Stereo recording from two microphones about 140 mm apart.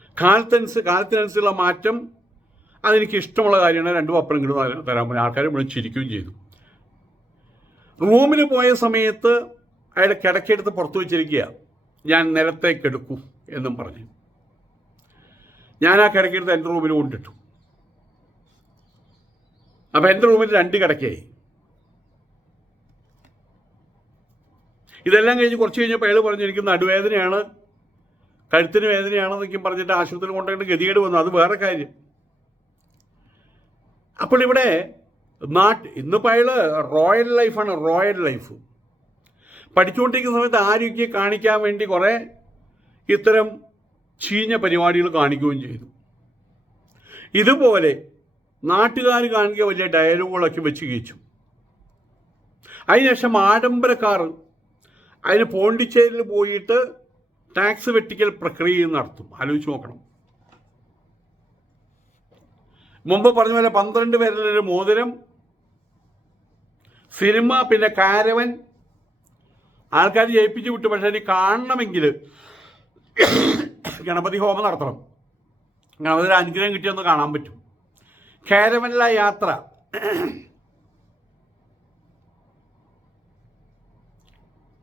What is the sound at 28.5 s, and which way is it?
A man's voice, 10° right (ahead or behind).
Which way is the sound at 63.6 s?
25° right (ahead or behind).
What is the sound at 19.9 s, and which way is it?
A man's voice, 10° right (ahead or behind).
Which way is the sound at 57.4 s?
10° right (ahead or behind).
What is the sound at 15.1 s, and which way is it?
A man's voice, 15° right (ahead or behind).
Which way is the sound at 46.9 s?
15° right (ahead or behind).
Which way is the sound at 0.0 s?
10° right (ahead or behind).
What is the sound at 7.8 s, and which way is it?
A man's voice, 15° right (ahead or behind).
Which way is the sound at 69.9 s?
15° right (ahead or behind).